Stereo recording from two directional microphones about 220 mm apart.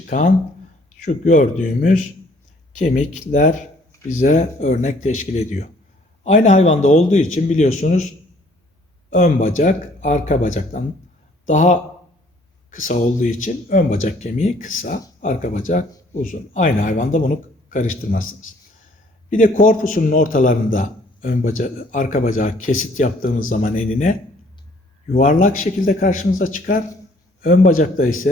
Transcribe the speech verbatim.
çıkan şu gördüğümüz kemikler bize örnek teşkil ediyor. Aynı hayvanda olduğu için biliyorsunuz ön bacak arka bacaktan daha kısa olduğu için ön bacak kemiği kısa, arka bacak uzun. Aynı hayvanda bunu karıştırmazsınız. Bir de korpusunun ortalarında ön bacak, arka bacağı kesit yaptığımız zaman enine yuvarlak şekilde karşımıza çıkar. Ön bacakta ise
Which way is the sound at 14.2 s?
30° left (ahead or behind).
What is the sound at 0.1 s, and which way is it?
Speech, 35° left (ahead or behind).